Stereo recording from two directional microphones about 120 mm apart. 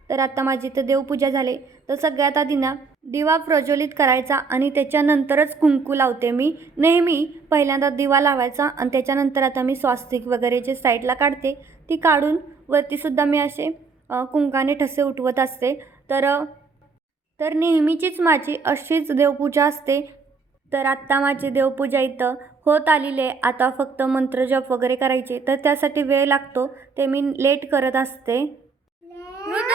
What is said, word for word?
तर आता माझी इथं देवपूजा झाली. तर सगळ्यात आधी ना दिवा प्रज्वलित करायचा आणि त्याच्यानंतरच कुंकू लावते. मी नेहमी पहिल्यांदा दिवा लावायचा आणि त्याच्यानंतर आता मी स्वास्तिक वगैरे जे साईडला काढते ती काढून वरतीसुद्धा मी असे कुंकाने ठसे उठवत असते. तर तर नेहमीचीच माझी अशीच देवपूजा असते. तर आत्ता माझी देवपूजा इथं होत आलेली आहे. आता फक्त मंत्रजप वगैरे करायचे तर त्यासाठी वेळ लागतो ते मी लेट करत असते.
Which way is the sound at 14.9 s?
20° right (ahead or behind).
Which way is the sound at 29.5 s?
10° right (ahead or behind).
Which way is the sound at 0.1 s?
25° right (ahead or behind).